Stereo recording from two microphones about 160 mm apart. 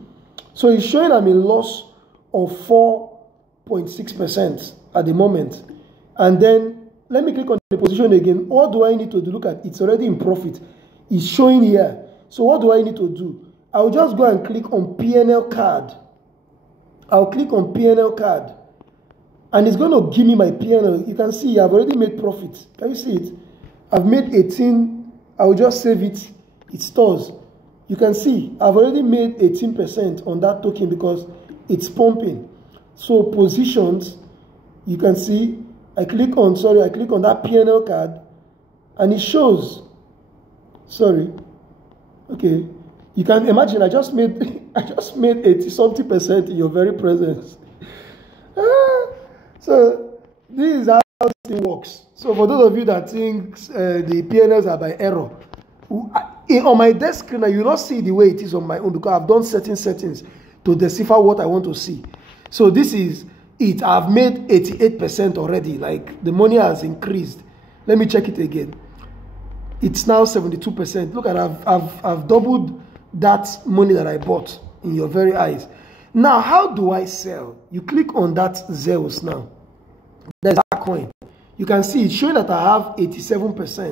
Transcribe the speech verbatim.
So it's showing I'm a loss of four point six percent at the moment. And then let me click on the position again. What do I need to do? Look at it's already in profit. It's showing here. So what do I need to do? I'll just go and click on P and L card. I'll click on P and L card. And it's going to give me my P and L. You can see I've already made profit. Can you see it? I've made eighteen. I'll just save it. It stores. You can see I've already made eighteen percent on that token because it's pumping. So positions, you can see I click on, sorry, I click on that P and L card and it shows, sorry, okay, you can imagine I just made, I just made eighty something percent in your very presence. ah, so this is how this thing works. So for those of you that think uh, the P and Ls are by error, I, on my desk screen, you will not see the way it is on my own because I've done certain settings to decipher what I want to see. So this is it. I've made eighty-eight percent already. Like the money has increased. Let me check it again. It's now seventy-two percent. Look at I've, I've, I've doubled that money that I bought in your very eyes. Now, how do I sell? You click on that Zeus now. There's that coin. You can see it's showing that I have eighty-seven percent.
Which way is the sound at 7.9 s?
65° right (ahead or behind).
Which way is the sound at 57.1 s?
20° right (ahead or behind).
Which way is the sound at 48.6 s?
25° right (ahead or behind).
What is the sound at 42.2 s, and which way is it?
A woman's voice, 15° right (ahead or behind).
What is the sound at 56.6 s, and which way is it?
A woman's voice, centre (ahead or behind).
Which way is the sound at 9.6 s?
75° right (ahead or behind).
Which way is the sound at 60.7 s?
5° right (ahead or behind).